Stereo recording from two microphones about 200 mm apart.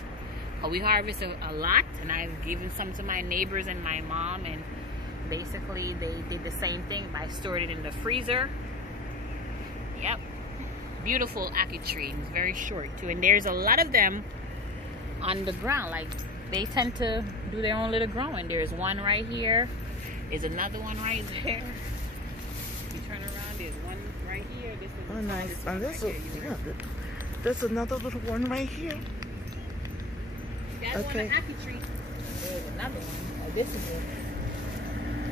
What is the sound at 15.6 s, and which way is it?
Speech, 10° right (ahead or behind).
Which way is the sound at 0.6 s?
50° right (ahead or behind).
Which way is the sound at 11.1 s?
45° right (ahead or behind).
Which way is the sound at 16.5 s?
20° right (ahead or behind).